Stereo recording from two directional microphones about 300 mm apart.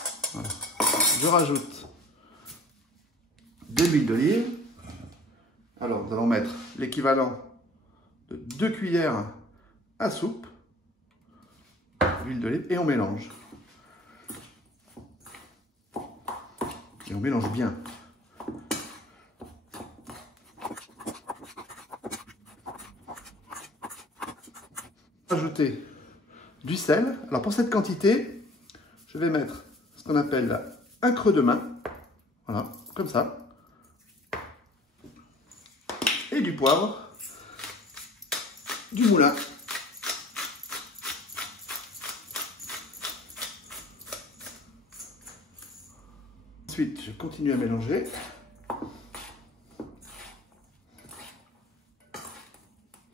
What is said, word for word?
Voilà. Je rajoute de l'huile d'olive. Alors, nous allons mettre l'équivalent de deux cuillères à soupe d'huile d'olive et on mélange. Et on mélange bien. Ajouter du sel. Alors pour cette quantité, je vais mettre ce qu'on appelle un creux de main. Voilà, comme ça. Et du poivre, du moulin. Ensuite, je continue à mélanger.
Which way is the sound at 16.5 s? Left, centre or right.
Centre.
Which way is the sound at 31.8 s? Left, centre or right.
Centre.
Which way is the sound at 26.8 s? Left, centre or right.
Centre.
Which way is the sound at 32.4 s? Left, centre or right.
Centre.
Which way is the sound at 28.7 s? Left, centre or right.
Centre.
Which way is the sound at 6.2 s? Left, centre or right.
Centre.